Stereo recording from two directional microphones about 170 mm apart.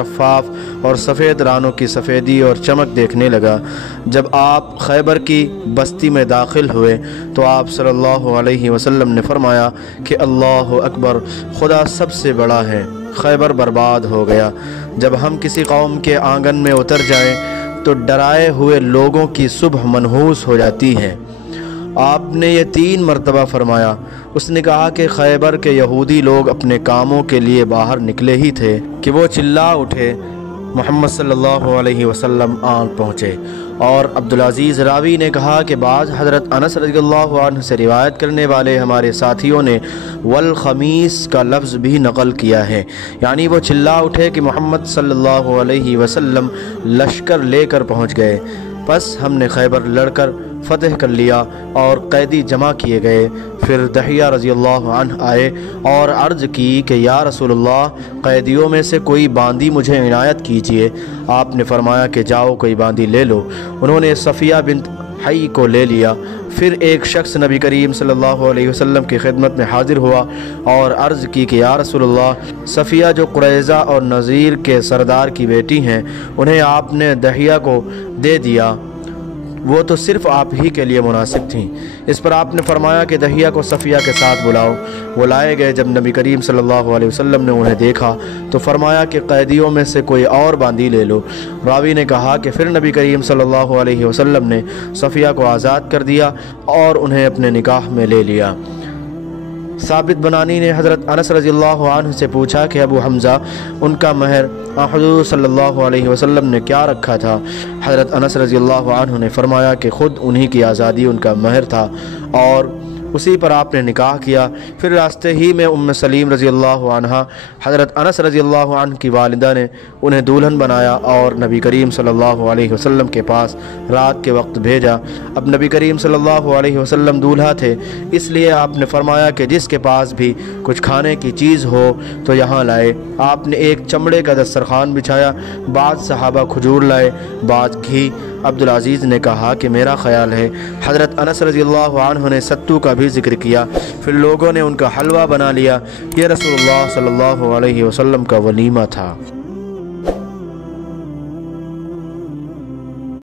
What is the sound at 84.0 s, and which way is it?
Speech, centre (ahead or behind).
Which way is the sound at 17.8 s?
55° left (ahead or behind).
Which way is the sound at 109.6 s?
50° left (ahead or behind).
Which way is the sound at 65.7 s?
50° left (ahead or behind).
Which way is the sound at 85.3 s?
50° left (ahead or behind).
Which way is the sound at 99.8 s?
45° left (ahead or behind).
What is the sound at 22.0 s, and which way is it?
A man's voice, 50° left (ahead or behind).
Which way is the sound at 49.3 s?
50° left (ahead or behind).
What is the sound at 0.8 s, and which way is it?
A man's voice, 50° left (ahead or behind).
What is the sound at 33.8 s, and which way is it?
Speech, 45° left (ahead or behind).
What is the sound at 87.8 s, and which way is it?
A man's voice, 50° left (ahead or behind).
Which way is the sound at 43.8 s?
50° left (ahead or behind).